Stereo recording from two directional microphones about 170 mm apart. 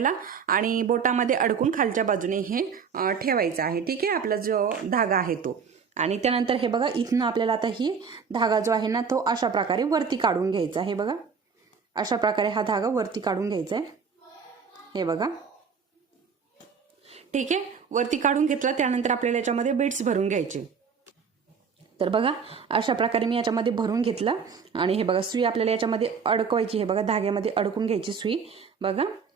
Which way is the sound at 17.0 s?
40° right (ahead or behind).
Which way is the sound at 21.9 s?
30° right (ahead or behind).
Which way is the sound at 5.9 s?
40° right (ahead or behind).